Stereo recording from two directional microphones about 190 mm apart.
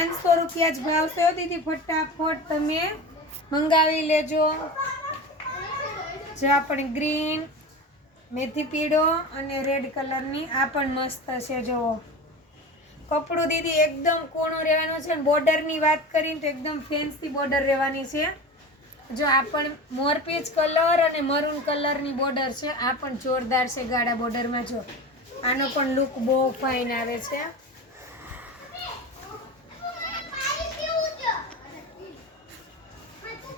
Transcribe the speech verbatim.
પાંચસો રૂપિયા જ ભાવ છે દીદી, ફટાફટ તમે મંગાવી લેજો। જો આપણે ગ્રીન, મેથી પીળો અને રેડ કલરની આ પણ મસ્ત છે। જો કપડું દીદી એકદમ કોણું રહેવાનું છે। બોર્ડરની વાત કરીને તો એકદમ ફેન્સી બોર્ડર રહેવાની છે। જો આ પણ મોરપીચ કલર અને મરૂન કલરની બોર્ડર છે। આ પણ જોરદાર છે ગાળા બોર્ડરમાં। જો આનો પણ લુક બહુ ફાઇન આવે છે।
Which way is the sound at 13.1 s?
40° left (ahead or behind).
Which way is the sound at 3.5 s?
25° left (ahead or behind).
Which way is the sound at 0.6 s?
15° left (ahead or behind).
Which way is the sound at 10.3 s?
30° left (ahead or behind).